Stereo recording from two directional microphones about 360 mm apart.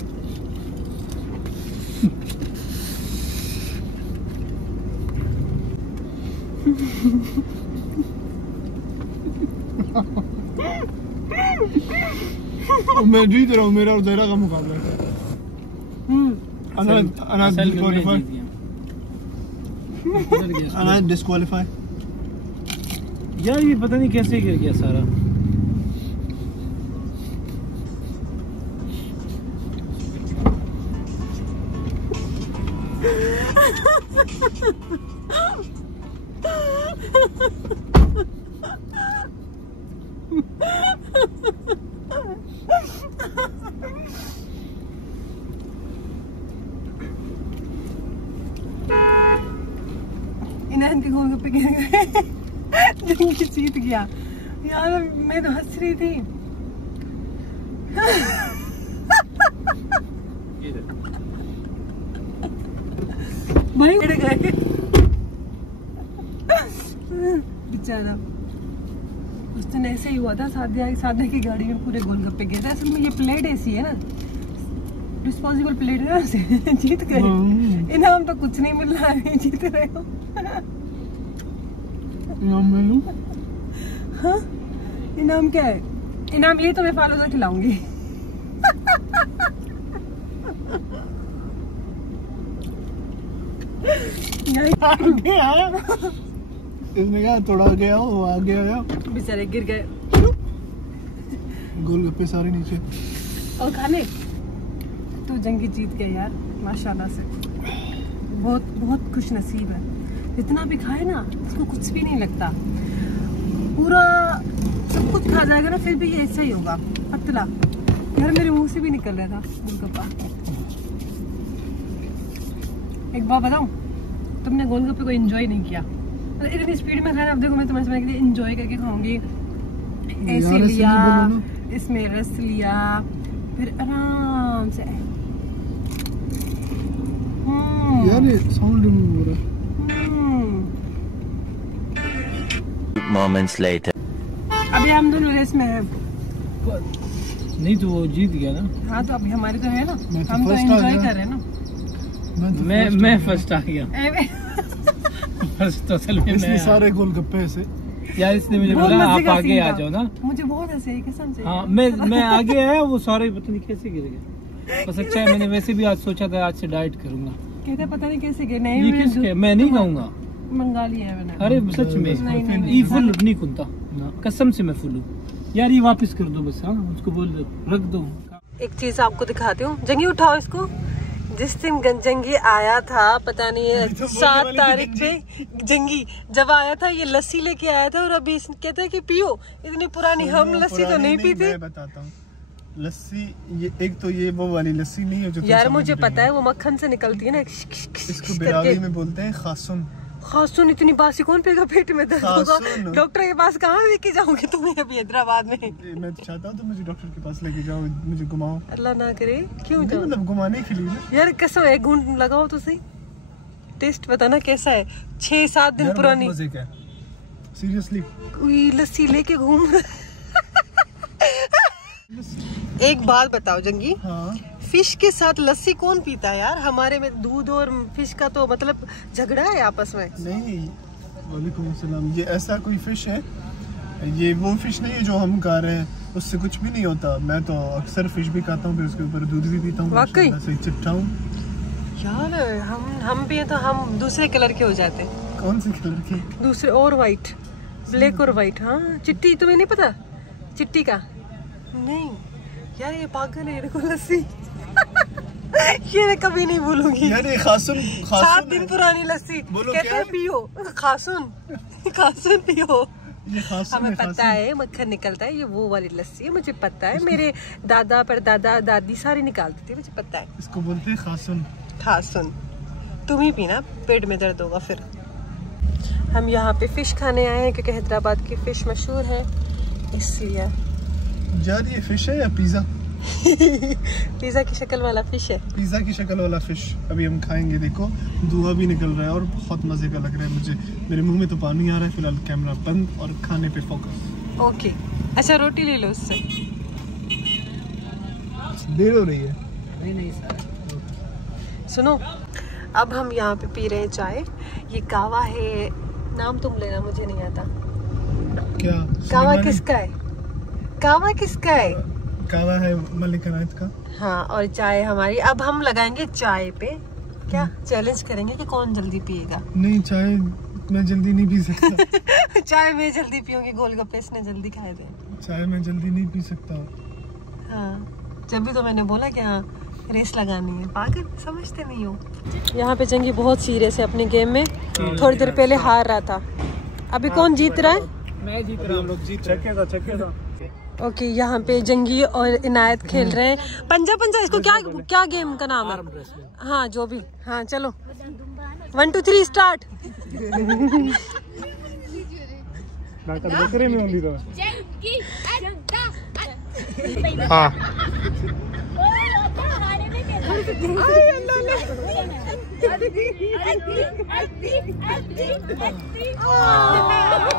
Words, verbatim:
मैं जीत रहा हूँ, मेरा और ज़हरा का मुकाबला है। अनाज अनाज डिस्क्वालीफाई, अनाज डिस्क्वालीफाई। यार ये पता नहीं कैसे गिर गया सारा। इन्हें के गोलगप्पे गिर गए, जिनकी जीत गया। यार मैं तो हंस रही थी। भाई गिर गए बेचारा। उस दिन ऐसे ही हुआ था, सादिया सादिया की गाड़ी में पूरे गोलगप्पे गिर रहे। असल में ये प्लेट ऐसी है ना, डिस्पोजेबल प्लेट है ना। जीत गए, इनाम तो कुछ नहीं मिल रहा है, जीत रहे हो। इनाम मैं लूं? हाँ इनाम क्या है? इनाम ये तो मैं फालूदा खिलाऊंगी। इसने कहा थोड़ा गया वो आगे आया, बेचारे गिर गए। गोलगप्पे सारे नीचे। और खाने तो जंगी जीत गया यार, माशाल्लाह से। बहुत बहुत खुश नसीब है। जितना भी खाए ना उसको कुछ भी नहीं लगता। पूरा सब कुछ खा जाएगा ना फिर भी ये ऐसा ही होगा, पतला। यार मेरे मुंह से भी निकल रहा था गोलगप्पा। एक बात बताऊं, तुमने गोलगप्पे को एंजॉय नहीं किया। इतनी स्पीड में खाया। अब देखो मैं तुम्हें समझ के एंजॉय करके खाऊंगी। ऐसे लिया, इसमें रस लिया, फिर आराम से। यार ये साउंड रिमूव हो रहा है। Moments later. अभी हम दोनों रेस में हैं। नहीं तो वो जीत गया ना। हाँ तो अभी हमारे तो है ना, हम तो एंजॉय कर रहे हैं ना। मैं तो मैं, मैं फर्स्ट आ गया। फर्स्ट तो असल में मैं सारे गोलगप्पे ऐसे। यार इसने मुझे बोला आप आगे आ जाओ ना। मुझे बहुत ऐसे है कसम से। हाँ मैं मैं आगे आया, वो सारे पता नहीं कैसे गिर गए। बस अच्छा है, मैंने वैसे भी आज सोचा था आज से डाइट करूंगा। कहते पता नहीं कैसे गिर। नहीं मैं, किसके? मैं नहीं खाऊंगा, मंगा लिया है मैंने। अरे सच में ये फुल नहीं खुलता कसम से, मैं फुल हूँ यार। ये वापस कर दो बस। हाँ उसको बोल दो रख दो। एक चीज आपको दिखाती हूँ। जंगी उठाओ इसको। जिस दिन जंगी आया था, पता नहीं सात तारीख पे जंगी जब आया था, ये लस्सी लेके आया था। और अभी कहते हैं कि पियो। इतनी पुरानी हम लस्सी तो नहीं पीते। बताता हूँ लस्सी ये एक तो ये वो वाली लस्सी नहीं है जो यार मुझे पता है, वो मक्खन से निकलती है ना। इसको बिरागी में बोलते हैं खासुन। खासुन इतनी बासी कौन पेगा, पेट में दर्द होगा। डॉक्टर के पास कहाँ लेके जाऊंगी तुम्हें अभी हैदराबाद में? मैं चाहता हूँ तो मुझे डॉक्टर के पास लेके जाओ, मुझे घुमाओ। अल्लाह ना करे। क्यों मतलब घुमाने के लिए यार? कसम एक घूंट लगाओ तो सही, टेस्ट बताना कैसा है। छह सात दिन पुरानी सीरियसली लस्सी लेके घूम। एक बात बताओ जंगी, हाँ? फिश के साथ लस्सी कौन पीता है यार? हमारे में दूध और फिश का तो मतलब झगड़ा है आपस में। नहीं, वालेकुम सलाम। ये ऐसा कोई फिश है, ये वो फिश नहीं है जो हम खा रहे हैं, उससे कुछ भी नहीं होता। मैं तो अक्सर फिश भी खाता हूँ, फिर उसके ऊपर दूध भी पीता हूँ। वाकई चिपटा हूँ यार। हम हम भी तो हम दूसरे कलर के हो जाते हैं। कौन से कलर के? दूसरे और व्हाइट, ब्लैक और व्हाइट। हाँ चिट्टी, तुम्हें नहीं पता चिट्टी का? नहीं यार ये पागल है। देखो लस्सी ये मैं कभी नहीं भूलूंगी यार। ये खासुन, खासुन सात दिन पुरानी लस्सी कहते हैं पियो। खासुन खासुन पियो। ये खासुन हमें पता खासुन। है मक्खन निकलता है, ये वो वाली लस्सी है, मुझे पता है। मेरे दादा परदादा दादी सारी निकालती थी, मुझे पता है। इसको बोलते हैं खासुन। खासुन तुम ही पीना, पेट में दर्द होगा फिर। हम यहाँ पे फिश खाने आए हैं क्योंकि हैदराबाद की फिश मशहूर है, इसलिए। यार ये फिश है या पिज्जा? पिज्जा की शक्ल वाला फिश है। पिज्जा की शक्ल वाला फिश अभी हम खाएंगे। देखो धुआं भी निकल रहा है और बहुत मजे का लग रहा है मुझे। मेरे मुंह में तो पानी आ रहा है। फिलहाल कैमरा बंद और खाने पे फोकस। ओके अच्छा रोटी ले लो उससे। देर हो रही है। नहीं नहीं सर सुनो, अब हम यहाँ पे पी रहे हैं चाय। ये कावा है, नाम तुम लेना, मुझे नहीं आता। क्या कावा किसका है? कावा किसका है? कावा है मलिक अनायत का। हाँ और चाय हमारी। अब हम लगाएंगे चाय पे, क्या चैलेंज करेंगे कि कौन जल्दी पिएगा। नहीं चाय मैं जल्दी नहीं पी सकता। चाय मैं जल्दी पीऊंगी, गोलगप्पे इसने जल्दी खाए थे। चाय मैं जल्दी नहीं पी सकता। हाँ जब भी तो मैंने बोला कि हाँ रेस लगानी है। पागल समझते नहीं हो। यहाँ पे जंगी बहुत सीरियस है अपने गेम में। थोड़ी देर पहले हार रहा था, अभी कौन जीत रहा है? मैं जीत रहा हूँ। चखेगा चखेगा। ओके okay, यहाँ पे जंगी और इनायत खेल रहे हैं पंजा पंजा। इसको क्या क्या गेम का नाम है? हाँ जो भी। हाँ चलो वन टू थ्री स्टार्ट। हाँ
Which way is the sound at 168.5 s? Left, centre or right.
Centre.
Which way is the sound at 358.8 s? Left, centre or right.
Left.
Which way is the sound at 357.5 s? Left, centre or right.
Left.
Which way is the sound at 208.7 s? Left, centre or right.
Left.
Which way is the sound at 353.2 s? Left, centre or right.
Right.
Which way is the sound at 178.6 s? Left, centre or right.
Centre.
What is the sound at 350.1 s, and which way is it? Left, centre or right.
Speech, right.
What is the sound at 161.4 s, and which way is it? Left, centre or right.
Speech, centre.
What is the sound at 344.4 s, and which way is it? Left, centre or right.
Speech, centre.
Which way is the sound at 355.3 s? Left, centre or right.
Right.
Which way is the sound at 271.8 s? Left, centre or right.
Left.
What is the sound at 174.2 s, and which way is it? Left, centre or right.
Speech, centre.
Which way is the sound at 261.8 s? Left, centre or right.
Left.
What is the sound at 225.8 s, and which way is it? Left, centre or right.
Speech, left.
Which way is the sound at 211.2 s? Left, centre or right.
Left.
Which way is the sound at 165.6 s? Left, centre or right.
Centre.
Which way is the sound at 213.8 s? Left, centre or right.
Left.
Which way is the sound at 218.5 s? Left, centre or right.
Left.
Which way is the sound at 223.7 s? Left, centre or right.
Left.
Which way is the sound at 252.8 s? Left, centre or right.
Centre.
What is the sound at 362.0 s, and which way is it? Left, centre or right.
Speech, left.